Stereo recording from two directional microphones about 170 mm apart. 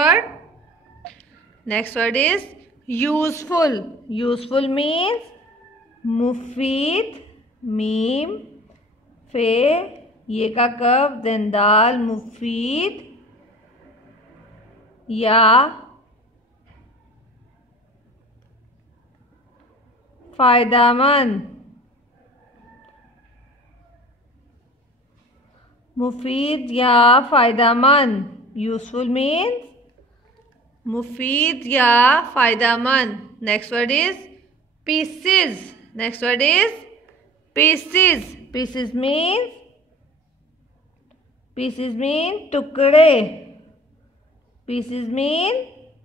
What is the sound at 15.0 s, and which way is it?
A woman's voice, 35° left (ahead or behind).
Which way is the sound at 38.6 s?
25° left (ahead or behind).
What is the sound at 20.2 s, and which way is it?
A woman's voice, 35° left (ahead or behind).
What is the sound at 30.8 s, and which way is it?
A woman's voice, 10° left (ahead or behind).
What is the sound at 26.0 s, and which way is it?
A woman's voice, 35° left (ahead or behind).